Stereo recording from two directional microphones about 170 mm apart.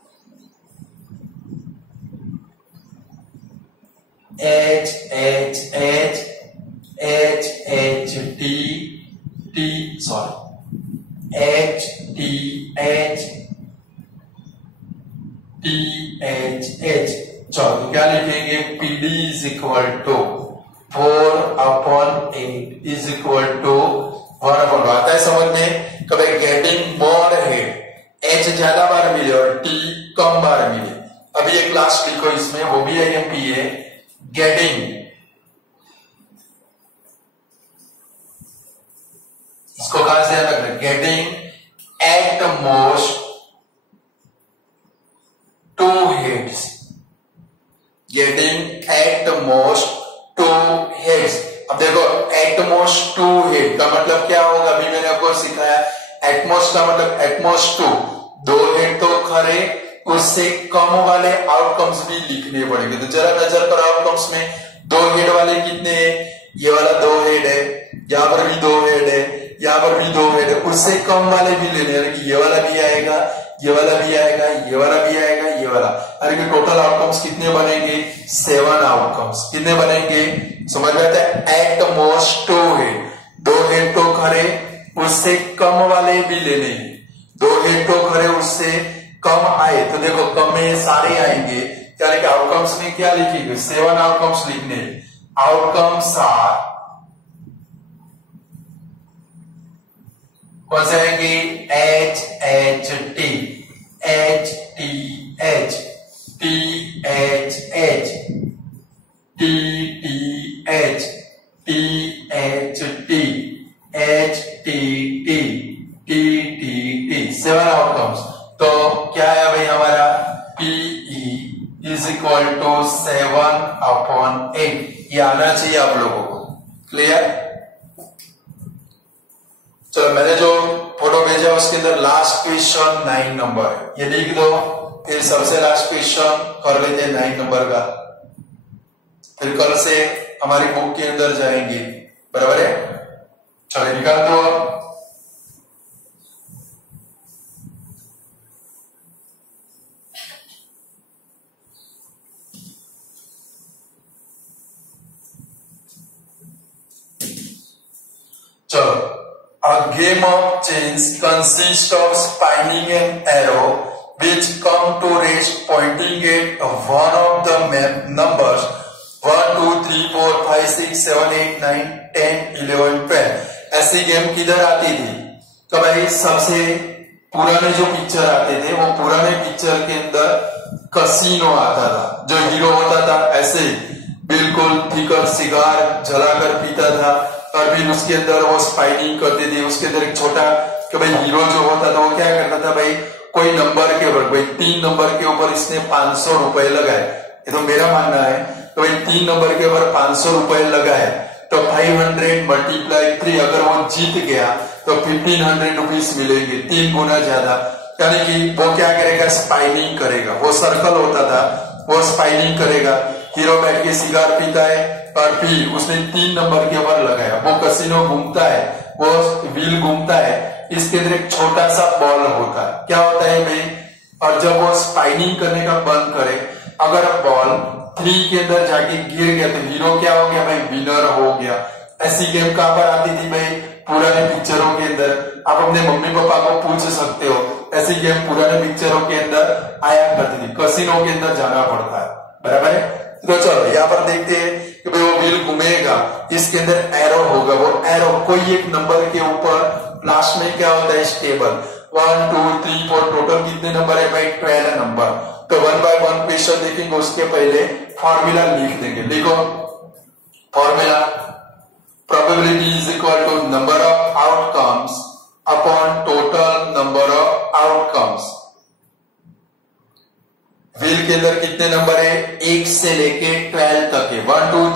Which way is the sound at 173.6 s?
20° right (ahead or behind).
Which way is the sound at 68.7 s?
20° right (ahead or behind).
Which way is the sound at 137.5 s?
20° right (ahead or behind).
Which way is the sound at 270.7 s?
20° right (ahead or behind).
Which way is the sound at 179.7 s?
20° right (ahead or behind).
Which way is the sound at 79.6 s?
20° right (ahead or behind).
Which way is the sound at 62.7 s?
25° right (ahead or behind).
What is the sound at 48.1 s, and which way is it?
Speech, 25° right (ahead or behind).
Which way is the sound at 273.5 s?
25° right (ahead or behind).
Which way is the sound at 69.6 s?
15° right (ahead or behind).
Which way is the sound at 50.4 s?
20° right (ahead or behind).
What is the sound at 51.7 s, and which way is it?
Speech, 20° right (ahead or behind).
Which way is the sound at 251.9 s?
20° right (ahead or behind).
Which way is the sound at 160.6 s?
15° right (ahead or behind).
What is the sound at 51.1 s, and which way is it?
Music, 20° right (ahead or behind).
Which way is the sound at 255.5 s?
20° right (ahead or behind).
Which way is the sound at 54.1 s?
25° right (ahead or behind).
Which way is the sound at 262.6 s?
20° right (ahead or behind).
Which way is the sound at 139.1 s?
20° right (ahead or behind).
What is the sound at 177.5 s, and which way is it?
Music, 15° right (ahead or behind).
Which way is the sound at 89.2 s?
15° right (ahead or behind).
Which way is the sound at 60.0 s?
25° right (ahead or behind).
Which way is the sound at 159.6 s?
15° right (ahead or behind).